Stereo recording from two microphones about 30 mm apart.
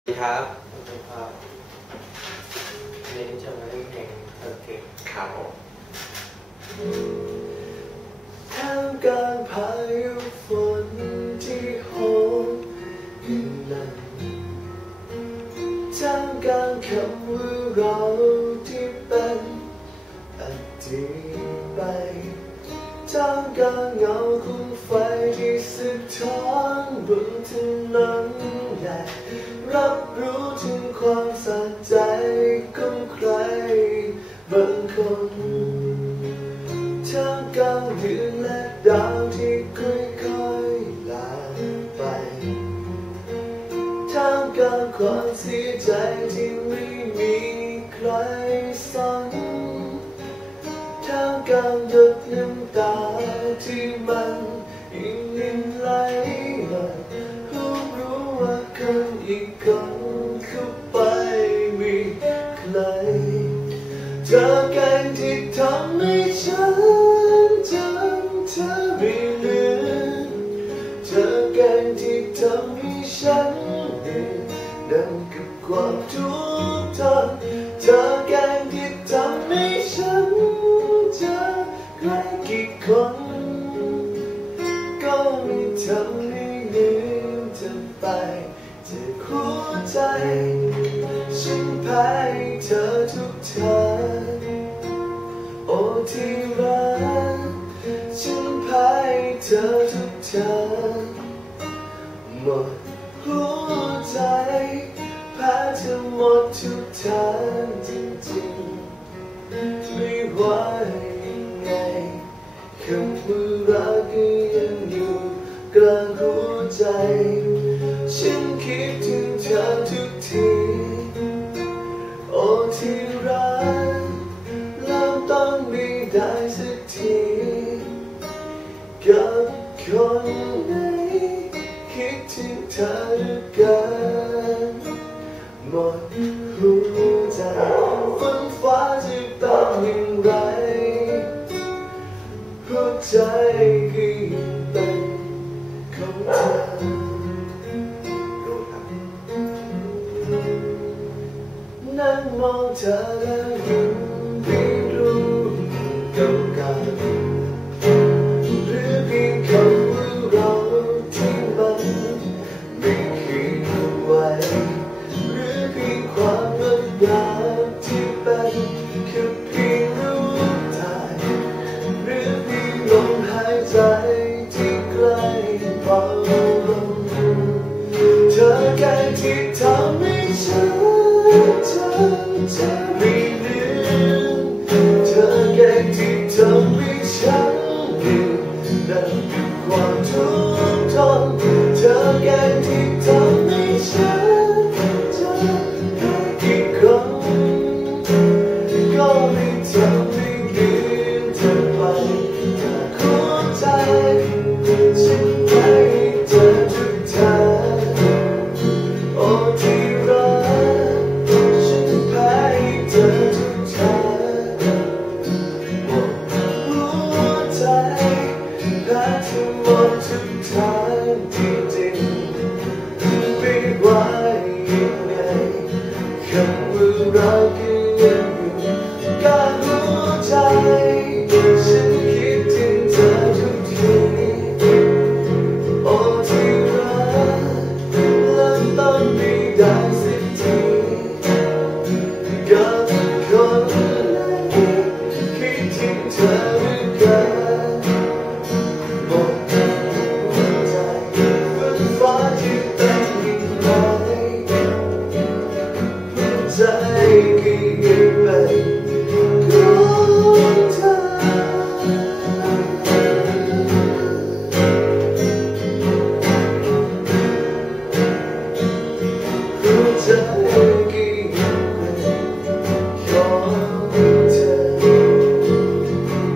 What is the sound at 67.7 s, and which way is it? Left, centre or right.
Music, centre.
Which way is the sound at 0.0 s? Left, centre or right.
Centre.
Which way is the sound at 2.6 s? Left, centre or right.
Centre.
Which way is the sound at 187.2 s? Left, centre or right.
Centre.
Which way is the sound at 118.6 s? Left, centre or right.
Centre.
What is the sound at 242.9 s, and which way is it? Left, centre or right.
Music, centre.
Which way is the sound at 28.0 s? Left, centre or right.
Centre.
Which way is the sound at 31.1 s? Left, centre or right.
Centre.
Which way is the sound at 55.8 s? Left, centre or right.
Centre.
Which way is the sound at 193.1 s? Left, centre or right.
Centre.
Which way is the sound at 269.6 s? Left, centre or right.
Centre.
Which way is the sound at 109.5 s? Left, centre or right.
Centre.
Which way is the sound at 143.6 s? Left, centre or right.
Centre.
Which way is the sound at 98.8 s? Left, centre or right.
Centre.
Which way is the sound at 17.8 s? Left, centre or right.
Centre.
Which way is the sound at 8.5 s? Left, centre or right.
Centre.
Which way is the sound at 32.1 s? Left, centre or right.
Centre.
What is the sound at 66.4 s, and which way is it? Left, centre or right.
Female singing, centre.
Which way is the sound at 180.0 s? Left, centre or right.
Centre.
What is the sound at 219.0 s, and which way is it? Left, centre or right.
Music, centre.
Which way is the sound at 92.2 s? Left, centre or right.
Centre.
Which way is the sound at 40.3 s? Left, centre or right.
Centre.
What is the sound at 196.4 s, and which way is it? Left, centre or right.
Music, centre.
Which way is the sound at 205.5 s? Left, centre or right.
Centre.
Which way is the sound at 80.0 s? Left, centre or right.
Centre.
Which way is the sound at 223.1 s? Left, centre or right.
Centre.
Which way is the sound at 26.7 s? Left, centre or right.
Centre.